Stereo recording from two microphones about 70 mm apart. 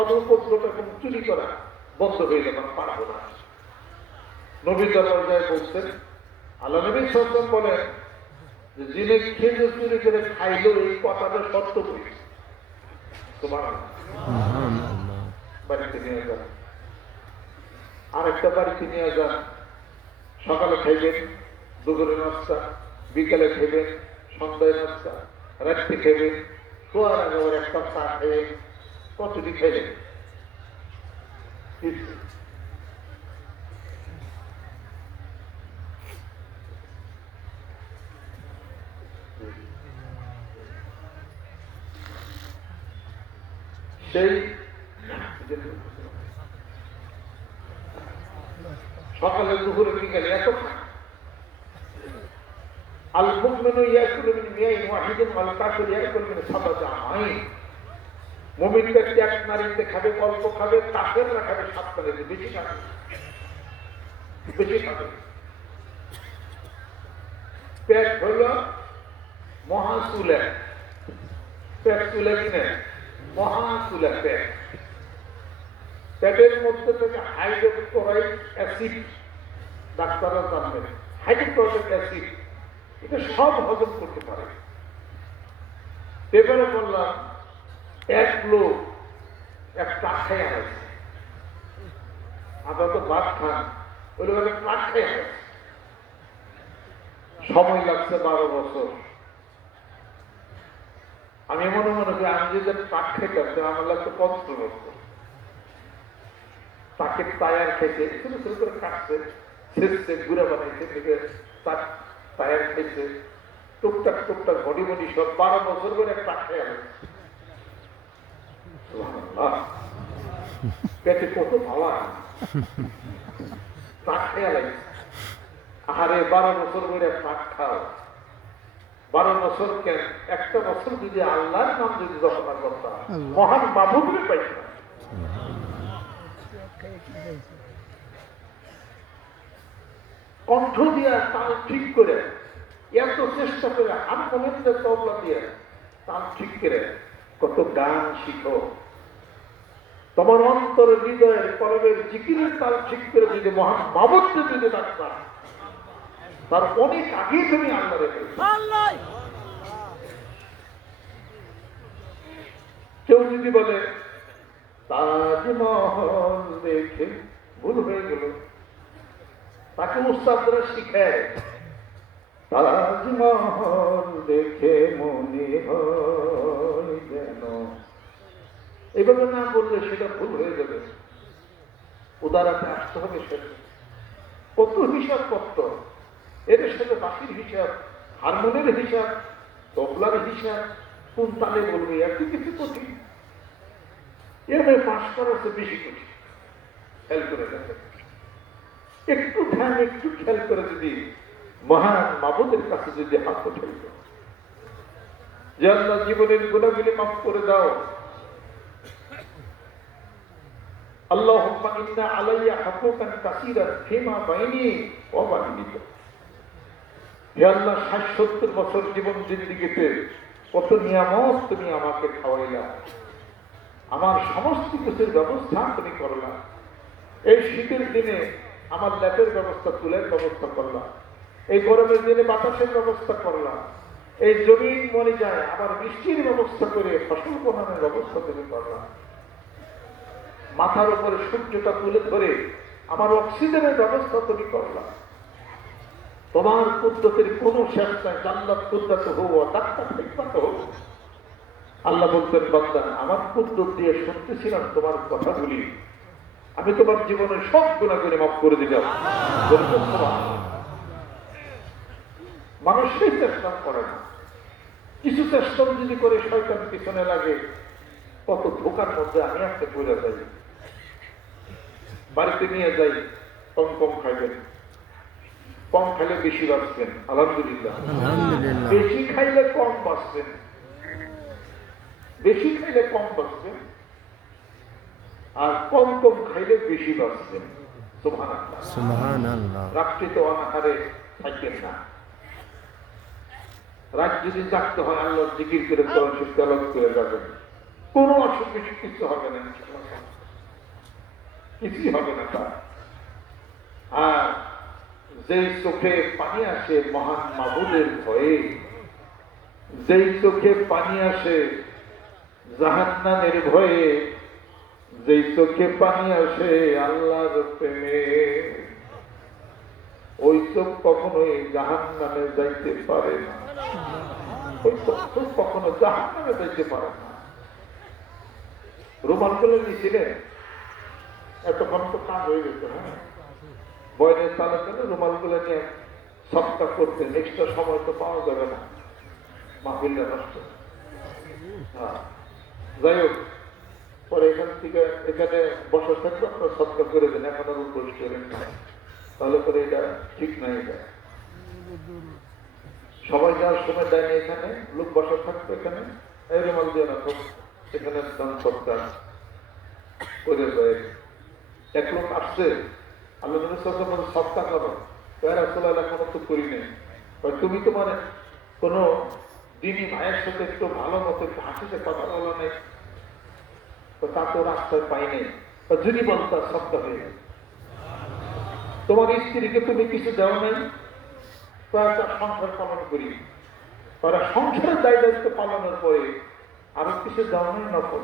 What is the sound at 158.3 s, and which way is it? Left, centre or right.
Speech, centre.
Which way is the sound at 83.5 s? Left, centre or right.
Left.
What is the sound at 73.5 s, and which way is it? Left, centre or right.
A man's voice, left.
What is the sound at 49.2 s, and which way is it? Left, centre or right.
A man's voice, left.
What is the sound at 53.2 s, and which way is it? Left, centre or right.
A man's voice, left.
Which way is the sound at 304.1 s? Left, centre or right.
Left.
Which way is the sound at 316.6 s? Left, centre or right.
Left.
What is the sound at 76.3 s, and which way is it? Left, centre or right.
A man's voice, left.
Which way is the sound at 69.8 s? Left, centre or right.
Left.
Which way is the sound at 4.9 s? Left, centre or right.
Left.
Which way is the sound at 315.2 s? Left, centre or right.
Left.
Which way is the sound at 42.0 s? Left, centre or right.
Centre.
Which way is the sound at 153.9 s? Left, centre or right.
Left.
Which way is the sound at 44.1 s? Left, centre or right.
Left.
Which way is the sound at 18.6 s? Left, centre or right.
Left.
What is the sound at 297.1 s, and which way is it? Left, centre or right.
A man's voice, left.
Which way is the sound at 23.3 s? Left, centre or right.
Left.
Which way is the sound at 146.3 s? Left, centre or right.
Left.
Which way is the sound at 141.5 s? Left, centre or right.
Left.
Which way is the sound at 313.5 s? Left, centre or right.
Left.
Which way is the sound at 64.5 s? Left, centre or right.
Left.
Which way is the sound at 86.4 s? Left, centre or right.
Left.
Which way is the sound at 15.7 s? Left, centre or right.
Left.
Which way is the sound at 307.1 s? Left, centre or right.
Centre.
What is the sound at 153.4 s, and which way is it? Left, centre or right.
Speech, left.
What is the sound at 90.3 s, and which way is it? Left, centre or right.
A man's voice, left.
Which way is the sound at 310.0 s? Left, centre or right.
Left.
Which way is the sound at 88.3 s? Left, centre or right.
Left.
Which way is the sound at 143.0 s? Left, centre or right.
Left.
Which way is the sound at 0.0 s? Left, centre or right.
Centre.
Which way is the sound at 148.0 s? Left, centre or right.
Left.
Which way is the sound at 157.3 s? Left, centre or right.
Left.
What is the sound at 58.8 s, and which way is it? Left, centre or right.
A man's voice, left.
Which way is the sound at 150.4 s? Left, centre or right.
Left.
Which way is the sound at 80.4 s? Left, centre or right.
Left.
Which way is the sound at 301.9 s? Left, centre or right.
Left.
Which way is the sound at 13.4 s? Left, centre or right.
Left.